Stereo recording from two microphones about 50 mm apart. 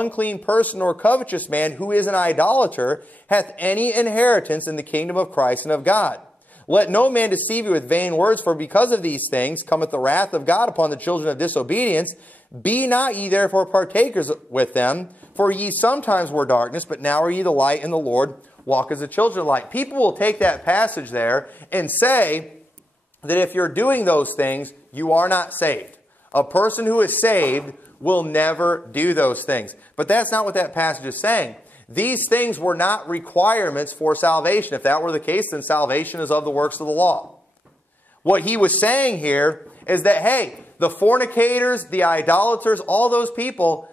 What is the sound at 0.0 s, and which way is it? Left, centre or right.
Speech, left.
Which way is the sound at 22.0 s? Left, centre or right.
Left.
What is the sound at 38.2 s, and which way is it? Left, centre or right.
A man's voice, left.